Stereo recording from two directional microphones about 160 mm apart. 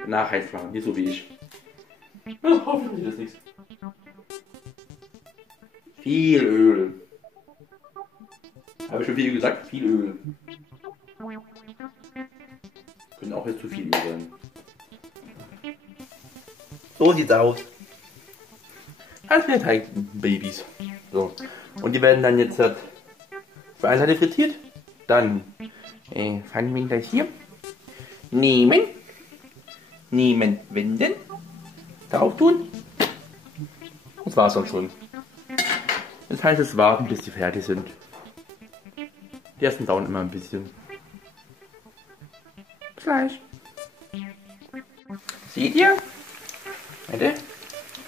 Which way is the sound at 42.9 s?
15° right (ahead or behind).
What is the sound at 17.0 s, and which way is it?
Speech, 50° right (ahead or behind).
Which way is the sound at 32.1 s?
20° right (ahead or behind).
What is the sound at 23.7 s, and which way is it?
Speech, 20° right (ahead or behind).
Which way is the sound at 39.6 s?
15° right (ahead or behind).